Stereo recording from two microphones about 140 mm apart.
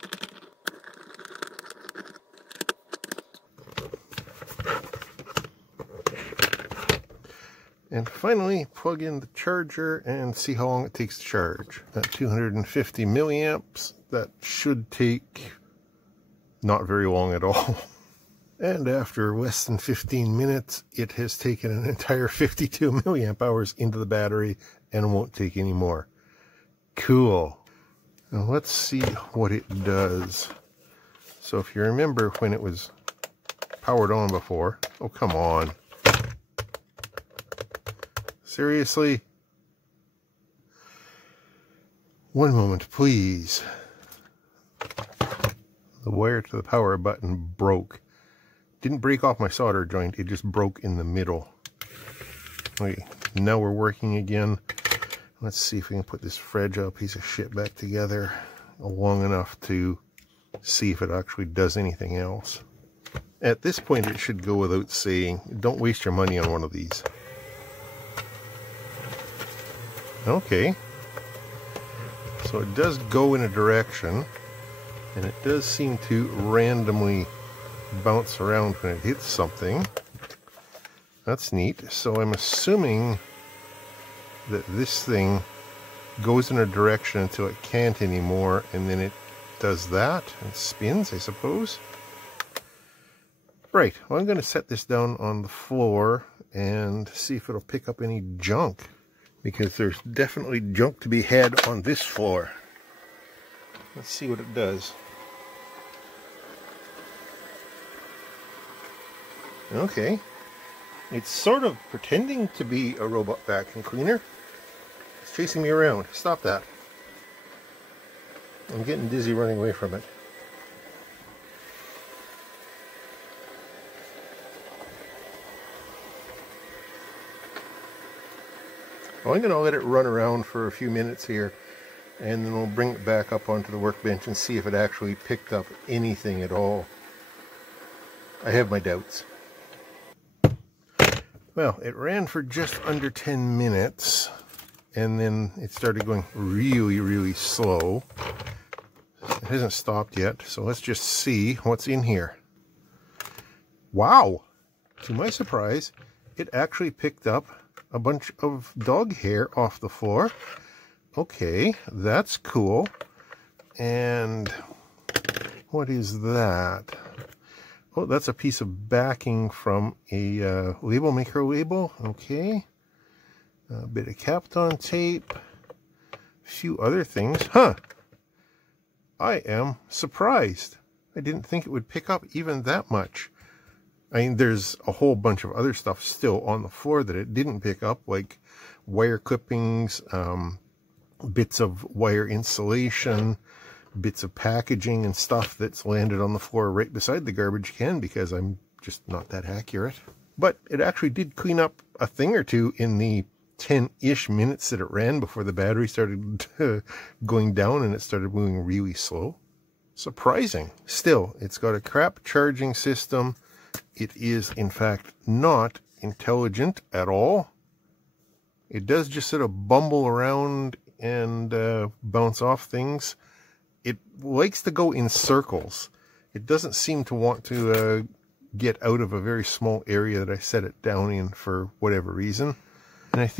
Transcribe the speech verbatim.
And finally, plug in the charger and see how long it takes to charge. At two hundred fifty milliamps, that should take not very long at all. And after less than fifteen minutes, it has taken an entire fifty-two milliamp hours into the battery and won't take any more. Cool. Now let's see what it does. So if you remember when it was powered on before, oh come on. Seriously? One moment, please. The wire to the power button broke. Didn't break off my solder joint, it just broke in the middle. Okay, now we're working again. Let's see if we can put this fragile piece of shit back together long enough to see if it actually does anything else. At this point, it should go without saying, don't waste your money on one of these. Okay, so it does go in a direction, and it does seem to randomly bounce around when it hits something. That's neat. So I'm assuming that this thing goes in a direction until it can't anymore, and then it does that and spins, I suppose. Right, well, I'm going to set this down on the floor and see if it'll pick up any junk, because there's definitely junk to be had on this floor. Let's see what it does. Okay, it's sort of pretending to be a robot vacuum cleaner. It's chasing me around. Stop that. I'm getting dizzy running away from it. Well, I'm going to let it run around for a few minutes here, and then we'll bring it back up onto the workbench and see if it actually picked up anything at all. I have my doubts. Well, it ran for just under ten minutes, and then it started going really, really slow. It hasn't stopped yet, so let's just see what's in here. Wow! To my surprise, it actually picked up a bunch of dog hair off the floor. Okay, that's cool. And what is that? Oh, that's a piece of backing from a uh, label maker label. Okay. A bit of Kapton tape. A few other things. Huh. I am surprised. I didn't think it would pick up even that much. I mean, there's a whole bunch of other stuff still on the floor that it didn't pick up, like wire clippings, um, bits of wire insulation, bits of packaging and stuff that's landed on the floor right beside the garbage can, because I'm just not that accurate. But it actually did clean up a thing or two in the ten-ish minutes that it ran before the battery started going down and it started moving really slow. Surprising. Still, it's got a crap charging system. It is, in fact, not intelligent at all. It does just sort of bumble around and uh, bounce off things. It likes to go in circles. It doesn't seem to want to uh, get out of a very small area that I set it down in for whatever reason. And I think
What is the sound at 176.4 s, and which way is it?
Speech, 25° left (ahead or behind).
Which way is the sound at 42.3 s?
35° left (ahead or behind).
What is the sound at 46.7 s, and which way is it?
Speech, 15° left (ahead or behind).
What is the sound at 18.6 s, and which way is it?
Speech, centre (ahead or behind).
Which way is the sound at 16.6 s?
5° left (ahead or behind).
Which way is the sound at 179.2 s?
20° left (ahead or behind).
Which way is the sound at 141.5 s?
10° right (ahead or behind).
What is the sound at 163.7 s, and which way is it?
Speech, 10° left (ahead or behind).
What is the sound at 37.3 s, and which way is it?
Typewriter, 10° left (ahead or behind).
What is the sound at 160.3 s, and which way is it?
Speech, 5° left (ahead or behind).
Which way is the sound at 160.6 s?
20° left (ahead or behind).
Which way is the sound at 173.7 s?
20° left (ahead or behind).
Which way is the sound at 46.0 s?
15° left (ahead or behind).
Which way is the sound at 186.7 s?
15° left (ahead or behind).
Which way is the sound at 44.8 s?
Centre (ahead or behind).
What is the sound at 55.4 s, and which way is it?
Speech, 25° left (ahead or behind).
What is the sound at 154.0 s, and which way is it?
Speech, 20° left (ahead or behind).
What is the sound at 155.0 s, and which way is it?
Speech, 40° left (ahead or behind).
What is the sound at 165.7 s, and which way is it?
Speech, 25° left (ahead or behind).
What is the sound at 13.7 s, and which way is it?
Speech, 25° left (ahead or behind).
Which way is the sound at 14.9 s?
10° left (ahead or behind).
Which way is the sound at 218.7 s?
5° left (ahead or behind).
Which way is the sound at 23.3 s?
5° left (ahead or behind).